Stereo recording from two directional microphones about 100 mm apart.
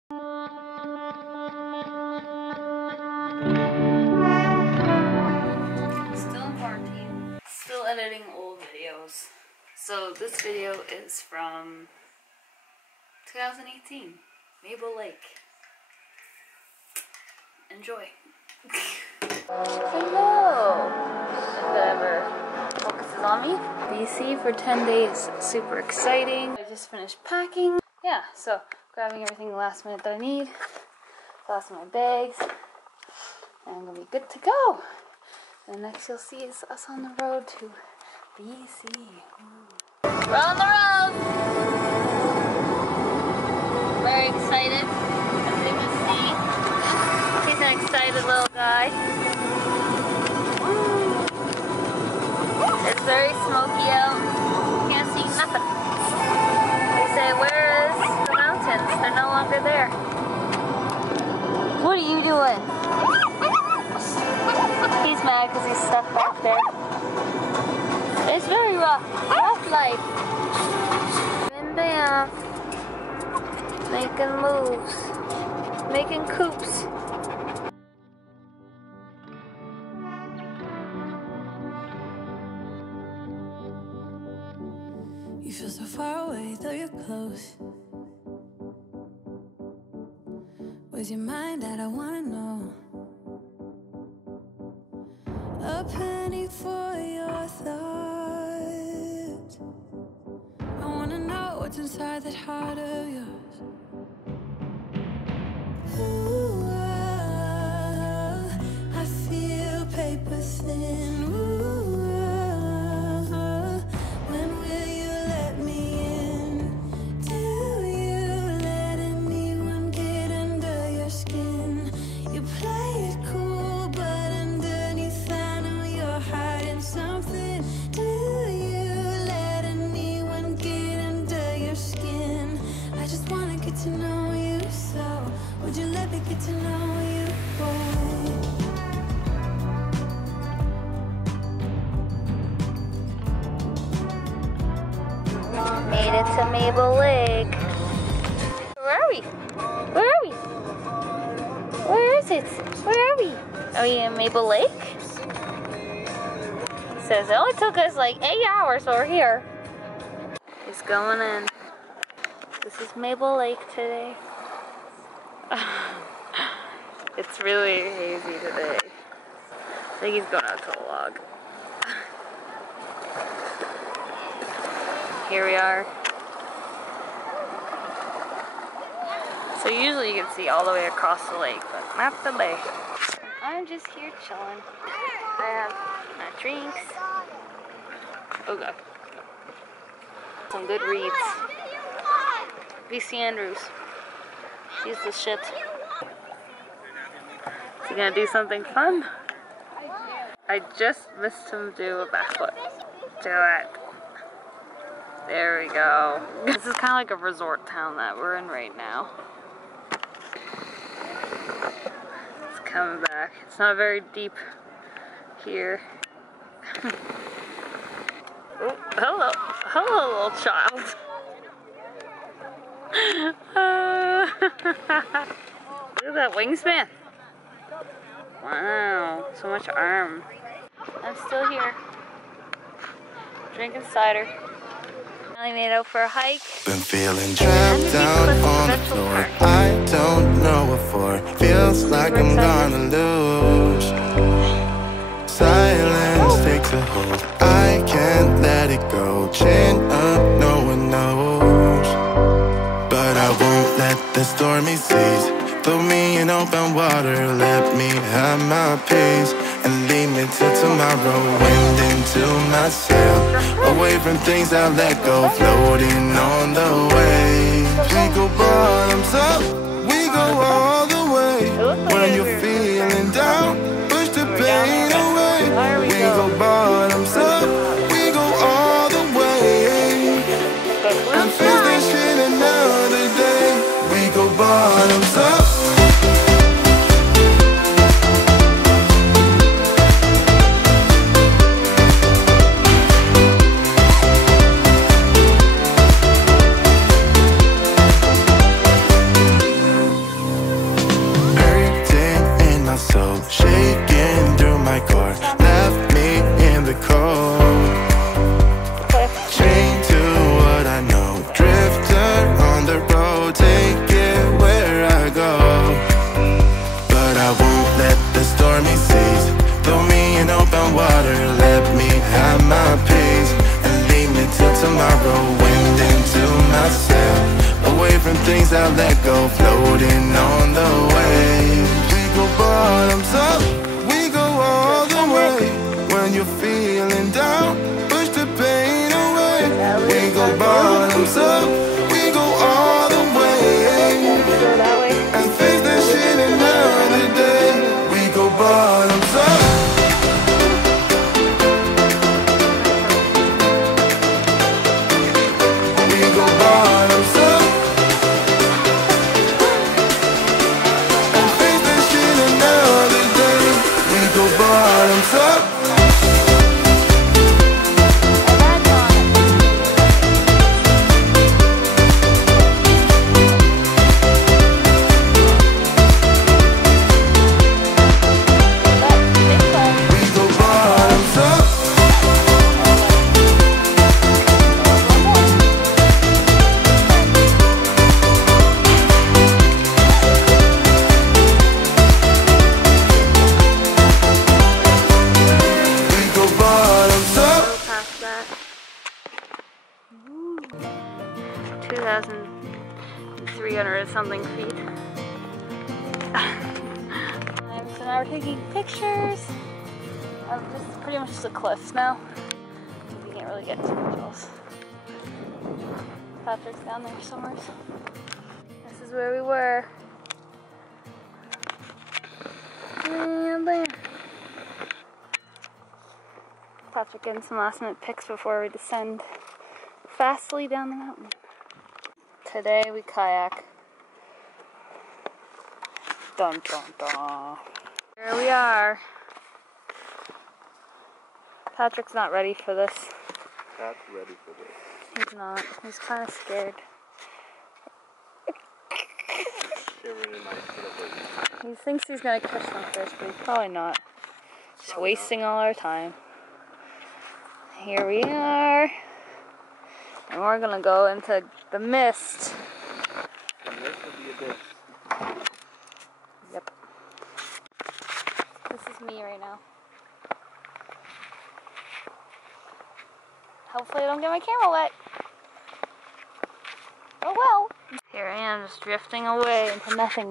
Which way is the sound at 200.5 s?
5° right (ahead or behind).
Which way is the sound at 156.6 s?
20° right (ahead or behind).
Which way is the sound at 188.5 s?
5° right (ahead or behind).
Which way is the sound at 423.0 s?
Centre (ahead or behind).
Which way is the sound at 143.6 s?
Centre (ahead or behind).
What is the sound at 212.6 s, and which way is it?
Speech, 5° left (ahead or behind).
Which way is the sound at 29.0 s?
25° left (ahead or behind).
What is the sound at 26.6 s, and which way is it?
A woman's voice, 35° left (ahead or behind).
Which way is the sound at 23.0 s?
25° left (ahead or behind).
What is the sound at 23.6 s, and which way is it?
A woman's voice, 20° left (ahead or behind).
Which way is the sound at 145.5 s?
15° left (ahead or behind).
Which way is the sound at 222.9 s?
10° right (ahead or behind).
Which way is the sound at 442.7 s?
15° right (ahead or behind).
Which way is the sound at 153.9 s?
20° left (ahead or behind).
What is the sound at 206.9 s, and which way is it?
Speech, 10° left (ahead or behind).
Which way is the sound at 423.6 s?
10° right (ahead or behind).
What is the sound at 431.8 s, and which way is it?
Speech, 25° right (ahead or behind).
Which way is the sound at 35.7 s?
30° left (ahead or behind).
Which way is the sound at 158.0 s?
20° right (ahead or behind).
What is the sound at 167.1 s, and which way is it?
Speech, 20° right (ahead or behind).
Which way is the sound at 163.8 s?
20° right (ahead or behind).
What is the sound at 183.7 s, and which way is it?
Speech, 10° right (ahead or behind).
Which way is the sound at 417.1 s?
Centre (ahead or behind).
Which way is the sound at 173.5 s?
15° right (ahead or behind).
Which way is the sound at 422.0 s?
15° right (ahead or behind).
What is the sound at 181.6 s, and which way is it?
Vehicle, 15° left (ahead or behind).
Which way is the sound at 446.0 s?
25° right (ahead or behind).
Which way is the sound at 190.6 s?
5° right (ahead or behind).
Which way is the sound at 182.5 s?
10° left (ahead or behind).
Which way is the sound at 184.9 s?
5° right (ahead or behind).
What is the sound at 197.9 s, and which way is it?
Speech, 10° left (ahead or behind).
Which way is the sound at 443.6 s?
5° right (ahead or behind).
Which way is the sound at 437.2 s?
5° right (ahead or behind).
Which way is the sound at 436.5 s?
25° right (ahead or behind).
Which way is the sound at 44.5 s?
5° right (ahead or behind).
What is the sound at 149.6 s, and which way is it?
Vehicle, 5° left (ahead or behind).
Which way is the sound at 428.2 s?
10° left (ahead or behind).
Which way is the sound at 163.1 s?
Centre (ahead or behind).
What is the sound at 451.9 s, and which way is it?
Speech, 5° left (ahead or behind).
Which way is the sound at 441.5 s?
25° right (ahead or behind).